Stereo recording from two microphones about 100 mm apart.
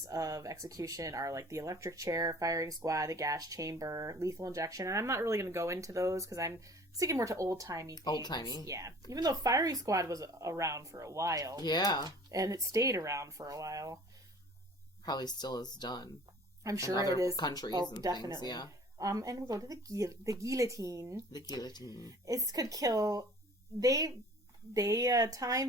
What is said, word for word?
of execution are like the electric chair, firing squad, the gas chamber, lethal injection. And I'm not really going to go into those because I'm sticking more to old-timey things. Old-timey. Yeah. Even though firing squad was around for a while. Yeah. And it stayed around for a while. Probably still is done. I'm sure in other it is. Countries oh, and definitely. Things, yeah. Um, and we'll go to the gu- the guillotine. The guillotine. It could kill... They... They uh, timed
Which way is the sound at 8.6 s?
35° right (ahead or behind).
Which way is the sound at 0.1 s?
35° right (ahead or behind).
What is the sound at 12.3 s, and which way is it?
Speech, 35° right (ahead or behind).